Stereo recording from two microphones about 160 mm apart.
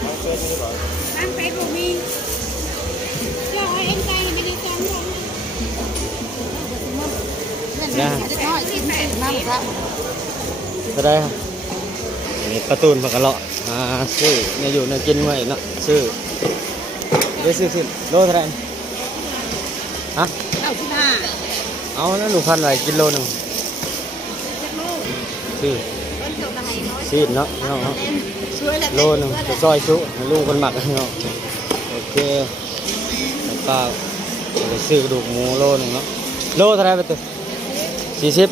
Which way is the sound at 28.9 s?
Centre (ahead or behind).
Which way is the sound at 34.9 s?
15° right (ahead or behind).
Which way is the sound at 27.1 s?
20° left (ahead or behind).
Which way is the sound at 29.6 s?
10° left (ahead or behind).